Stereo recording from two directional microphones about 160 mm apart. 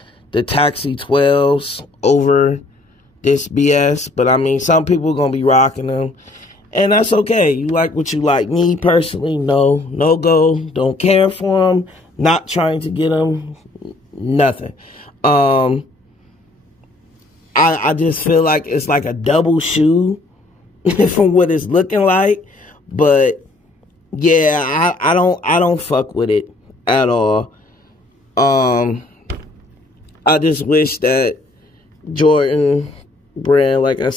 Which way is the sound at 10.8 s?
40° left (ahead or behind).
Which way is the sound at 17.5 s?
55° left (ahead or behind).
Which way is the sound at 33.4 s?
30° left (ahead or behind).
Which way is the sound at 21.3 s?
55° left (ahead or behind).